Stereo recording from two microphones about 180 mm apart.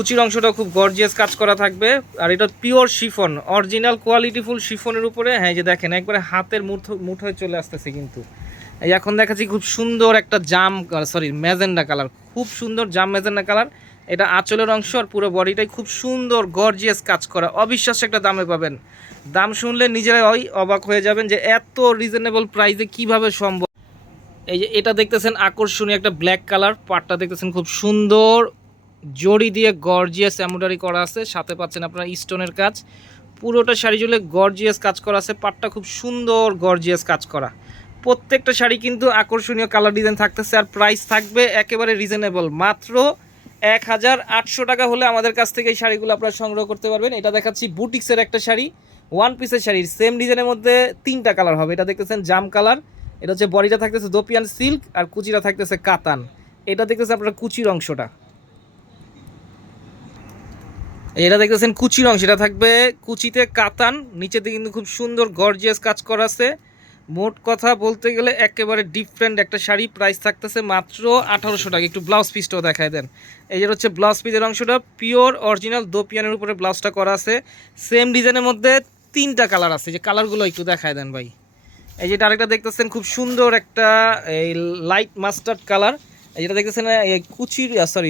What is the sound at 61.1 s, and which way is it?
Speech, 15° left (ahead or behind).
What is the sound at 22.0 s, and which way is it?
Speech, 25° left (ahead or behind).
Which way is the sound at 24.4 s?
Centre (ahead or behind).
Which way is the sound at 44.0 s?
10° left (ahead or behind).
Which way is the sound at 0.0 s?
5° left (ahead or behind).